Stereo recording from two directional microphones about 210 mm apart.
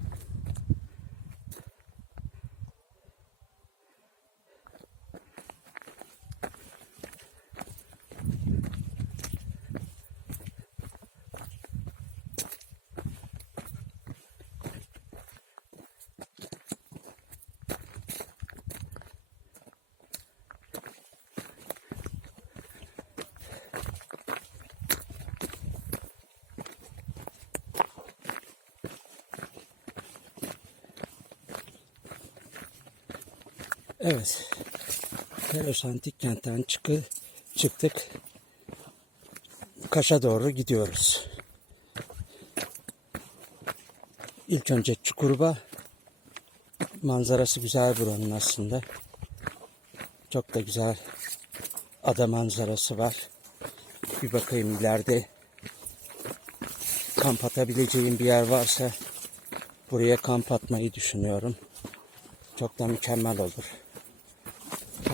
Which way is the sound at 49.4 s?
50° right (ahead or behind).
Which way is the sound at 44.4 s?
20° left (ahead or behind).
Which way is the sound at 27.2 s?
45° right (ahead or behind).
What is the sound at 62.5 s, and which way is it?
Speech, 20° left (ahead or behind).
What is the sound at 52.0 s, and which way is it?
Speech, 20° left (ahead or behind).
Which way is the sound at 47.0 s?
20° left (ahead or behind).